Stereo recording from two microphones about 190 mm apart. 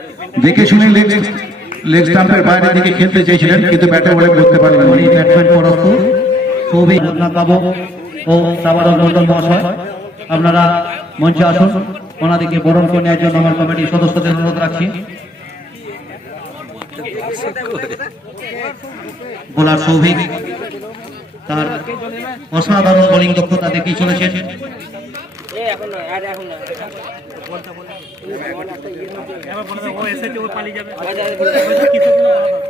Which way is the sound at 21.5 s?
20° right (ahead or behind).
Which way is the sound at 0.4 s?
20° right (ahead or behind).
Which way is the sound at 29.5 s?
70° right (ahead or behind).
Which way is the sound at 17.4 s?
35° left (ahead or behind).